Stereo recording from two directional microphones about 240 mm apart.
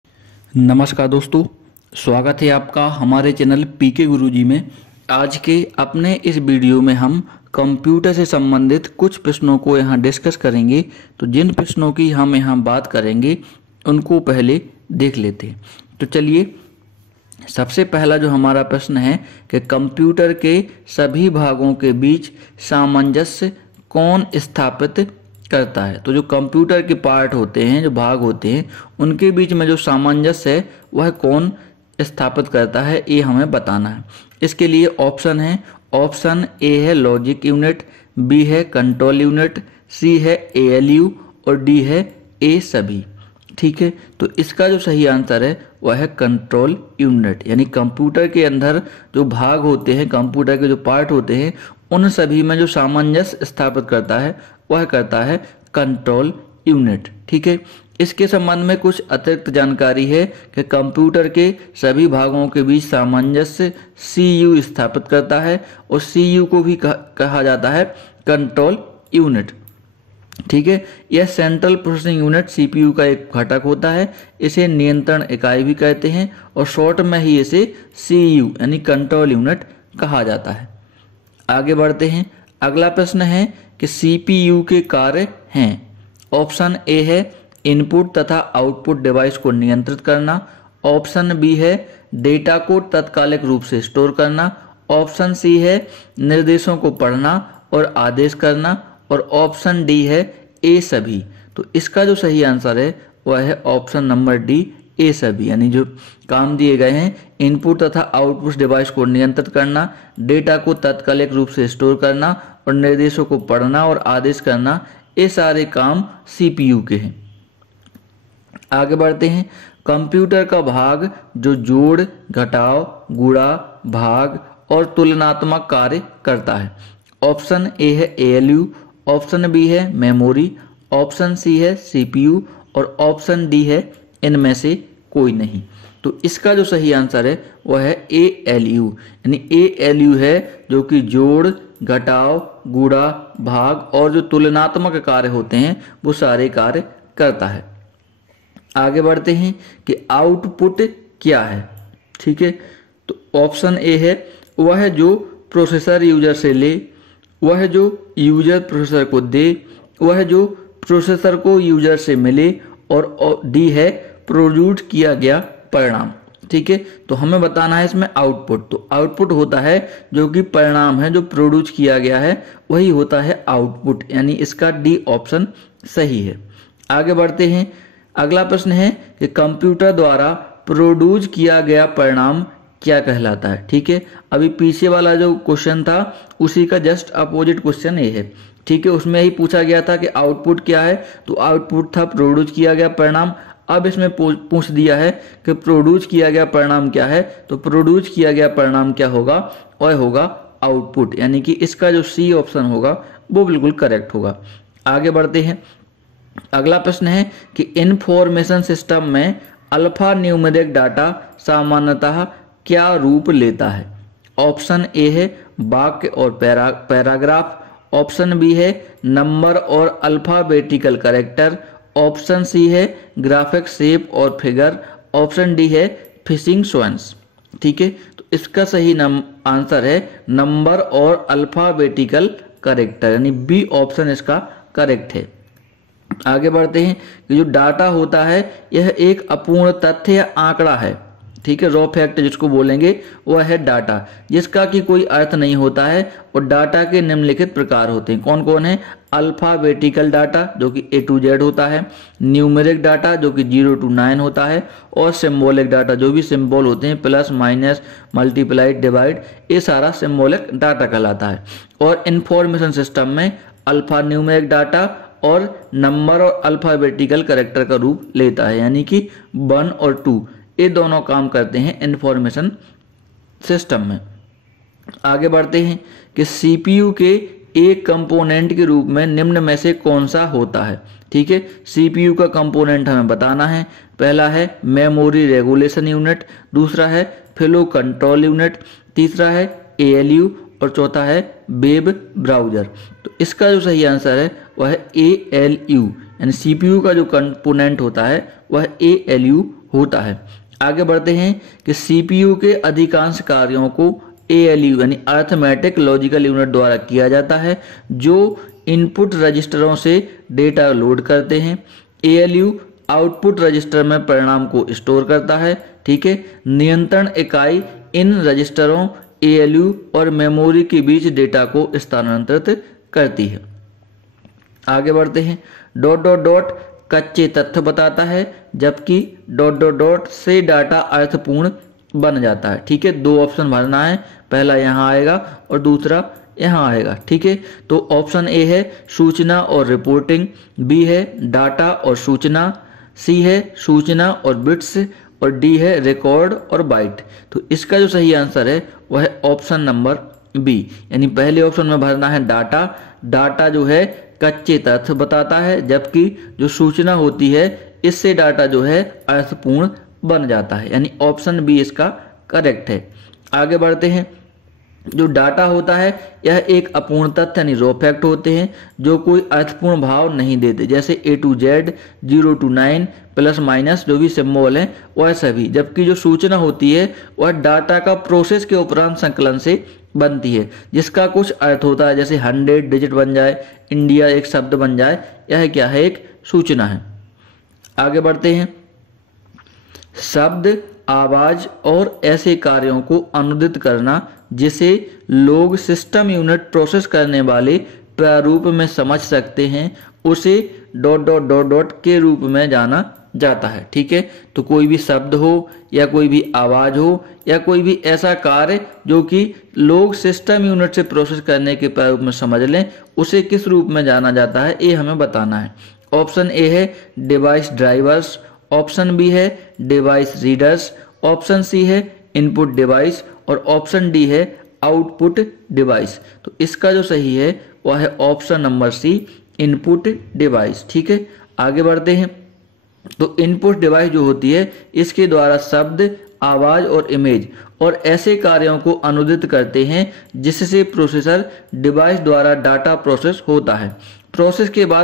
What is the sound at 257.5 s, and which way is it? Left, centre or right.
Speech, left.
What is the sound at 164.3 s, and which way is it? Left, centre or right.
Speech, left.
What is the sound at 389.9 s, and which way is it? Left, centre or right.
Speech, left.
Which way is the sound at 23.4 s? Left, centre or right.
Left.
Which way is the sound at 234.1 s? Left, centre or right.
Left.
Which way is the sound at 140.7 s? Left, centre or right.
Left.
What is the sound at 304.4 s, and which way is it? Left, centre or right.
Speech, left.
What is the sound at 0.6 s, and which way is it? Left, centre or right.
A man's voice, left.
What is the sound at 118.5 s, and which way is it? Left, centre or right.
Speech, left.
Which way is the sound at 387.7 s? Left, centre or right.
Left.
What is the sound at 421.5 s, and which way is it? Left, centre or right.
A man's voice, left.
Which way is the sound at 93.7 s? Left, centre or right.
Left.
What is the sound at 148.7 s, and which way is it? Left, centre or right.
A man's voice, left.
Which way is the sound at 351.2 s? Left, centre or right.
Left.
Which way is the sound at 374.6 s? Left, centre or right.
Left.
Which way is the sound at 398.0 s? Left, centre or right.
Left.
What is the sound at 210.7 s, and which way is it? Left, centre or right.
Speech, left.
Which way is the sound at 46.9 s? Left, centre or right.
Left.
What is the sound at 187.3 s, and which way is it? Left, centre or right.
A man's voice, left.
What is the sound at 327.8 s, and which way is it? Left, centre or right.
Speech, left.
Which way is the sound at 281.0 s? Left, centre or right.
Left.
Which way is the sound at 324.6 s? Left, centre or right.
Left.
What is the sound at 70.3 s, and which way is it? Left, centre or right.
Speech, left.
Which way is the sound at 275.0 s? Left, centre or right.
Left.